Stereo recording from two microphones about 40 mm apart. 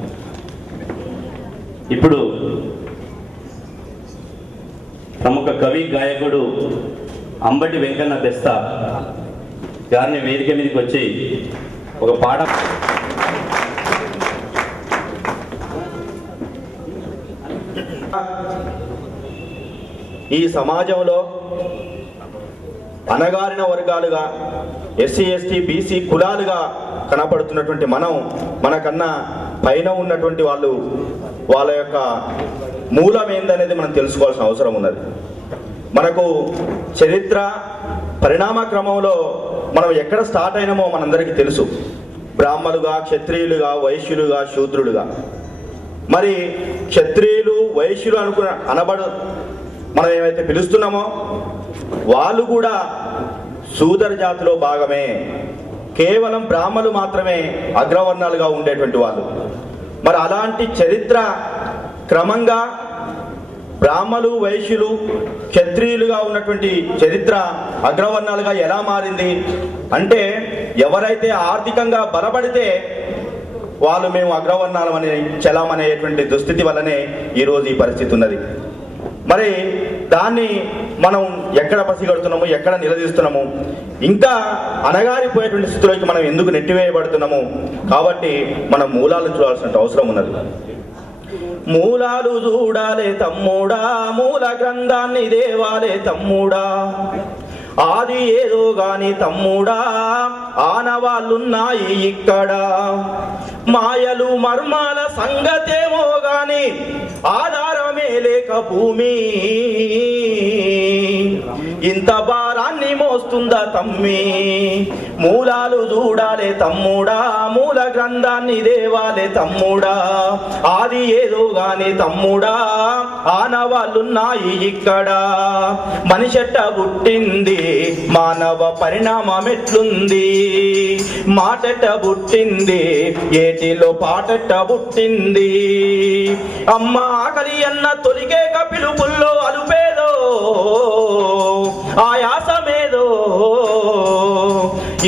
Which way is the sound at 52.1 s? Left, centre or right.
Left.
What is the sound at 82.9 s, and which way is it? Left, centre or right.
Speech, left.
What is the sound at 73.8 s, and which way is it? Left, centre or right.
A man's voice, left.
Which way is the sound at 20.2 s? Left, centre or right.
Left.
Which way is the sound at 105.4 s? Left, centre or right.
Left.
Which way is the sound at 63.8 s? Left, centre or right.
Left.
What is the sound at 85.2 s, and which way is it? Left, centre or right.
Music, left.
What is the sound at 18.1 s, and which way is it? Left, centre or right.
Mantra, centre.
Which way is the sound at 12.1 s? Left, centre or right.
Centre.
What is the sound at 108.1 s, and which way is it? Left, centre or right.
Mantra, left.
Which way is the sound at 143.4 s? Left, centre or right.
Centre.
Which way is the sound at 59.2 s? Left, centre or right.
Centre.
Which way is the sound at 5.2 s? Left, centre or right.
Centre.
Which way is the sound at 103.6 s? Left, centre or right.
Left.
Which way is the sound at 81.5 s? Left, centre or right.
Left.